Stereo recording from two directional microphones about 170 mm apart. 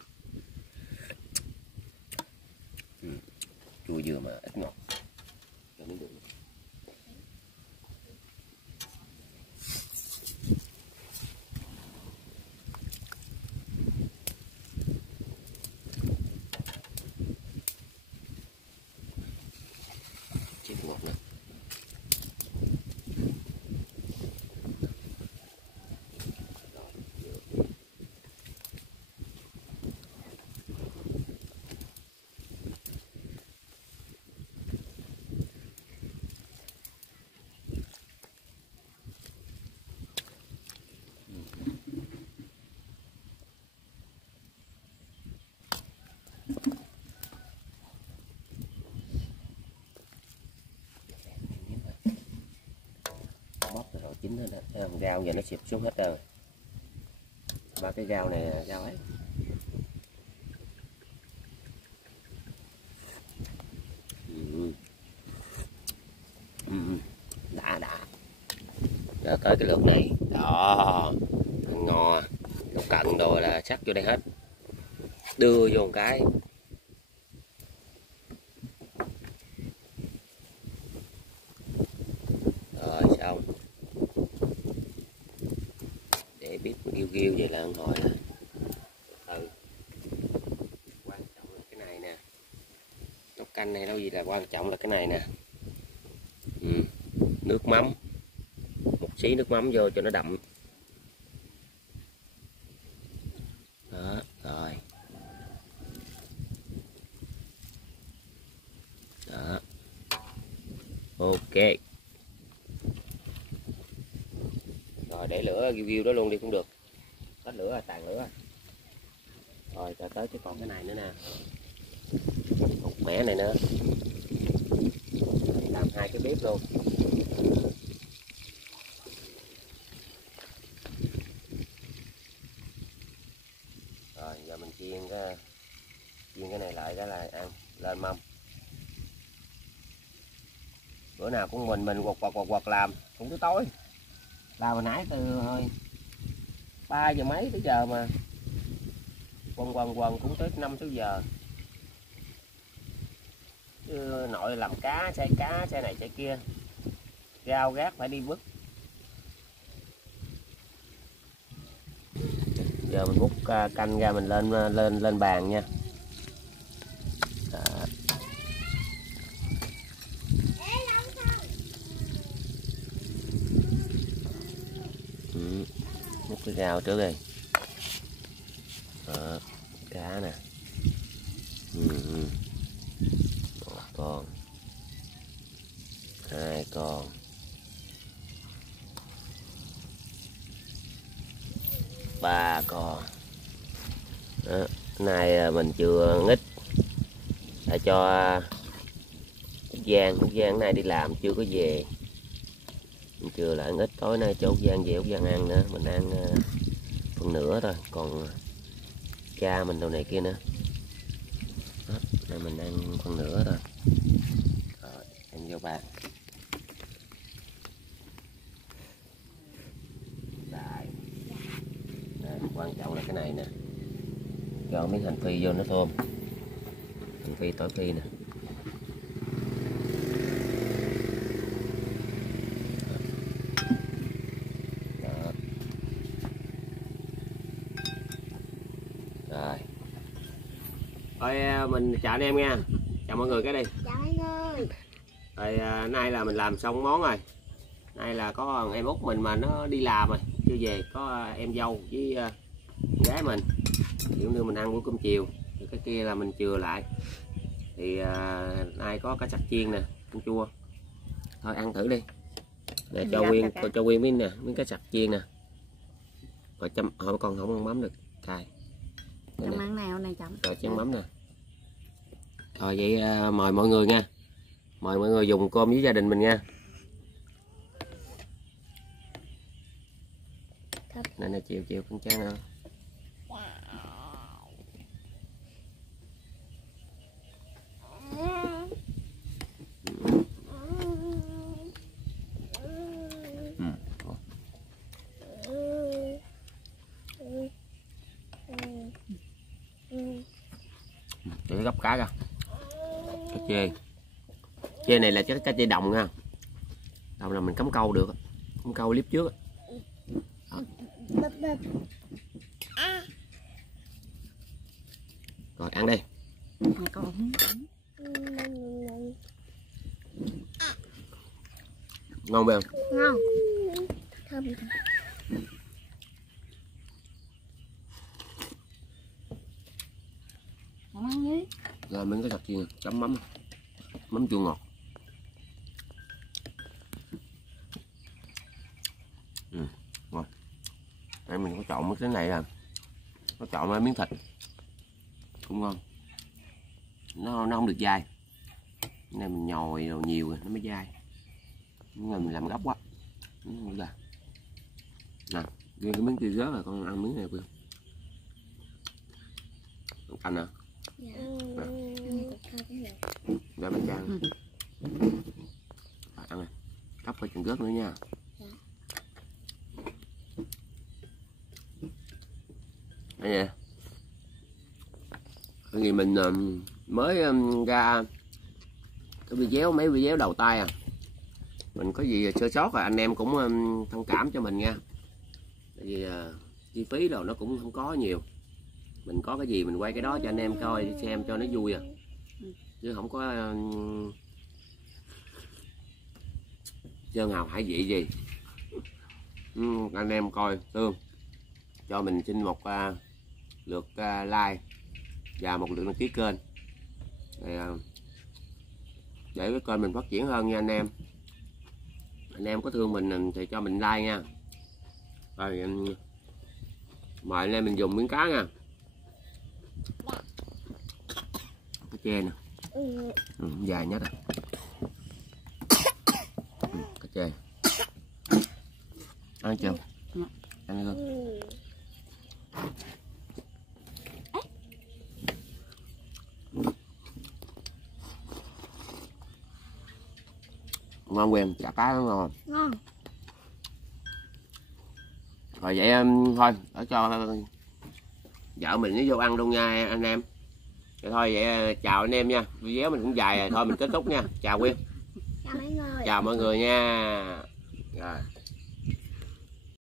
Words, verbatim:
ừ. Chua dừa mà ít ngọt. Cho miếng đường. Chén ngọt nữa. Chín rồi đó, gao giờ nó xịt xuống hết rồi. Ba cái gao này gao ấy. Ừ. Ừ. Đã đã. Giờ tới cái lượt này. Đó. Ngò. Lúc cận đồ là sắc vô đây hết. Đưa vô một cái. Rồi xong. Biết kêu kêu vậy là ăn hỏi à. Ừ. Quan trọng là cái này nè. Nấu canh này đâu gì là quan trọng là cái này nè. Ừ. Nước mắm. Một xí nước mắm vô cho nó đậm. Đó, rồi. Đó. Ok. Rồi để lửa ghiu ghiu đó luôn đi cũng được. Tắt lửa rồi, tàn lửa rồi. Rồi cho tới cái còn cái này nữa nè. Một mẻ này nữa. Làm hai cái bếp luôn. Rồi giờ mình chiên cái chiên cái này lại cái là ăn lên mâm. Bữa nào cũng mình mình quật quật quật quật làm cũng tới tối. Làm hồi nãy từ hồi ba giờ mấy tới giờ mà quần quần quần cũng tới năm sáu giờ. Chứ nội làm cá, xay cá, xay này xay kia. Rau gác phải đi vứt. Giờ mình múc canh ra mình lên lên lên bàn nha. Đó. Múc cái rau trước đi. Đó, cá nè. Ừ, ừ. Một con. Hai con. Ba con. Đó, cái này mình chưa nghít. Để cho Út Giang, Út Giang này đi làm chưa có về. Chưa lại ít tối nay cho Út Giang về Út Giang ăn nữa, mình ăn uh, phần nửa thôi, còn cha mình đồ này kia nữa. Đó, này mình ăn phần nửa thôi. Rồi, ăn vô bàn. Đây. Đây, quan trọng là cái này nè. Cho miếng hành phi vô nó thơm. Hành phi tỏi phi nè. Rồi mình chào anh em nha. Chào mọi người cái đi. Chào mọi người. Rồi nay là mình làm xong món rồi. Này là có em út mình mà nó đi làm rồi chưa về, có em dâu với gái mình, kiểu như mình ăn bữa cơm chiều, thì cái kia là mình chừa lại. Thì uh, nay có cá sặc chiên nè, canh chua, thôi ăn thử đi. Để cho nguyên cho, cho nguyên miếng nè, miếng cá sặc chiên nè. Rồi chấm, hồi con không ăn mắm được, cay. Chấm mắm nào này chấm. Rồi chấm mắm nè. Rồi vậy uh, mời mọi người nha, mời mọi người dùng cơm với gia đình mình nha. Này nè, chiều chiều con trang nào. Để gấp cá ra. Cá chê. Chê này là cái cá chê đồng nha. Đồng là mình cắm câu được, cắm câu clip trước. Rồi ăn đi. Ngon không? Ngon. Thơm. Rồi miếng cái sặc chiên chấm mắm, mắm chua ngọt. Ừ, ngon. Đây mình có chọn mấy cái này à, có chọn mấy miếng thịt cũng ngon. Nó nó không được dai, cái này mình nhồi đồ nhiều rồi nó mới dai. Nhưng mà mình làm gấp quá, nó ra. Nè, riêng cái miếng kia rớt rồi, con ăn miếng này Quyên. Canh nè. Dạ. Ra bánh trang. Ừ. Rồi, ăn này. Cắp cái chừng rớt nữa nha. Dạ. Đây nè. Bởi vì mình um, mới um, ra cái video, mấy video đầu tay à. Mình có gì sơ sót rồi anh em cũng um, thông cảm cho mình nha. Tại vì uh, chi phí đồ nó cũng không có nhiều. Mình có cái gì mình quay cái đó cho anh em coi xem cho nó vui à, chứ không có uh, trơn hào hải vị gì. ừ, anh em coi thương cho mình xin một uh, lượt uh, like và một lượt đăng ký kênh để, uh, để cái kênh mình phát triển hơn nha anh em. Anh em có thương mình thì cho mình like nha. Rồi um, mời anh em mình dùng miếng cá nha. Cái chê nè. Ừ, dài nhất à. Ừ, cái chê. Ăn chưa? Ừ. Ăn được không? Ngon quen, chả cá nó ngon. Ngon. Rồi vậy um, thôi, để cho vợ mình nó vô ăn luôn nha anh em. Vậy thôi vậy chào anh em nha. Video mình cũng dài rồi, thôi mình kết thúc nha. Chào Quyên. Chào mọi người. Chào mọi người nha. Rồi.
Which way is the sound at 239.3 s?
25° left (ahead or behind).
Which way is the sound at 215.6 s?
5° right (ahead or behind).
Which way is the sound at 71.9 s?
60° left (ahead or behind).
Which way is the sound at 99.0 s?
80° left.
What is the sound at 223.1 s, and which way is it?
Speech, 25° left (ahead or behind).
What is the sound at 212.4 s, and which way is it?
Speech, 5° right (ahead or behind).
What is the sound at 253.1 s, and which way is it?
Dishes, 10° left (ahead or behind).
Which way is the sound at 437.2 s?
25° left (ahead or behind).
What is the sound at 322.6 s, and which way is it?
Speech, 20° left (ahead or behind).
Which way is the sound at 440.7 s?
25° left (ahead or behind).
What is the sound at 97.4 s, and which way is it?
Speech, 80° left.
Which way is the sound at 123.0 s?
30° right (ahead or behind).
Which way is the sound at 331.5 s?
20° left (ahead or behind).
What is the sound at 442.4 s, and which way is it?
Speech, 45° left (ahead or behind).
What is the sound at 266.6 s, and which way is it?
Speech, 35° left (ahead or behind).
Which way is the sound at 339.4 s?
10° left (ahead or behind).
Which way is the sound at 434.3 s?
30° right (ahead or behind).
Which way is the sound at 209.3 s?
10° right (ahead or behind).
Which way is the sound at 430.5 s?
15° left (ahead or behind).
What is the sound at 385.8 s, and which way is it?
Speech, 15° left (ahead or behind).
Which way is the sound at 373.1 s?
5° left (ahead or behind).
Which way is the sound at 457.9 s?
5° left (ahead or behind).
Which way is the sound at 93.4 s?
60° left (ahead or behind).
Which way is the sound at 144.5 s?
30° left (ahead or behind).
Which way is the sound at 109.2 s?
90° left.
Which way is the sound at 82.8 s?
80° left.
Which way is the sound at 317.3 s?
30° left (ahead or behind).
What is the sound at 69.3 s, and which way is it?
Speech, 65° left (ahead or behind).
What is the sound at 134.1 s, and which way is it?
Pour, 20° left (ahead or behind).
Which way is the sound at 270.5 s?
35° left (ahead or behind).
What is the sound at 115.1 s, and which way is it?
Speech, 40° left (ahead or behind).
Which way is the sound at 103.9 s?
90° left.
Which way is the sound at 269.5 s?
15° right (ahead or behind).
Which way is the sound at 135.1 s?
20° left (ahead or behind).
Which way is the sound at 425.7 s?
55° right (ahead or behind).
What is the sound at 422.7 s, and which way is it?
Speech, 50° right (ahead or behind).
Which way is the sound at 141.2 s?
15° left (ahead or behind).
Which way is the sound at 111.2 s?
90° left.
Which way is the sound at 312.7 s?
40° right (ahead or behind).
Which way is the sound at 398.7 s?
15° left (ahead or behind).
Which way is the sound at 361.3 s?
25° left (ahead or behind).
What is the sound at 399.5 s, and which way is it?
Speech, 5° left (ahead or behind).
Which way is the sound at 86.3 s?
75° left (ahead or behind).